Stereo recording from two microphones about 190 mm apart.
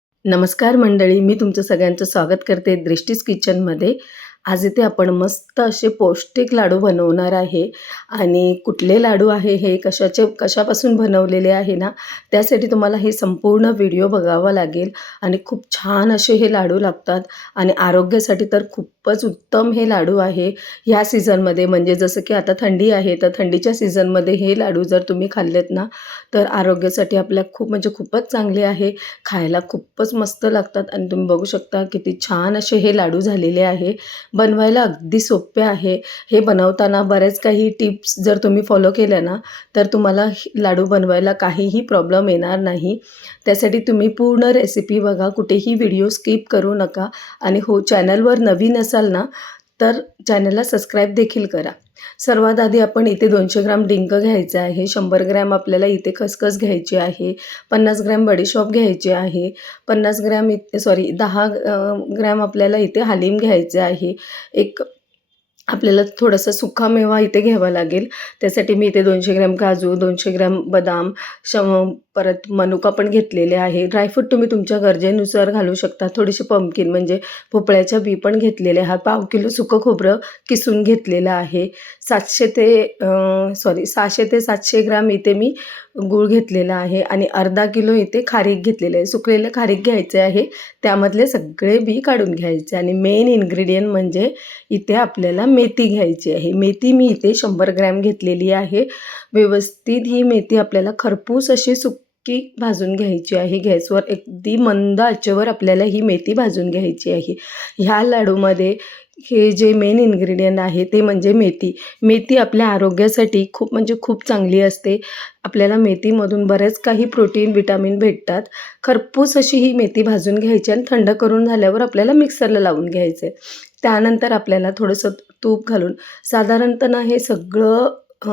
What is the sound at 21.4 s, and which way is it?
Speech, 20° left (ahead or behind).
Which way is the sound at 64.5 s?
15° left (ahead or behind).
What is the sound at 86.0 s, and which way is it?
Speech, 10° left (ahead or behind).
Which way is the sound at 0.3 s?
15° left (ahead or behind).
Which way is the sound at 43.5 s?
20° left (ahead or behind).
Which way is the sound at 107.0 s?
10° left (ahead or behind).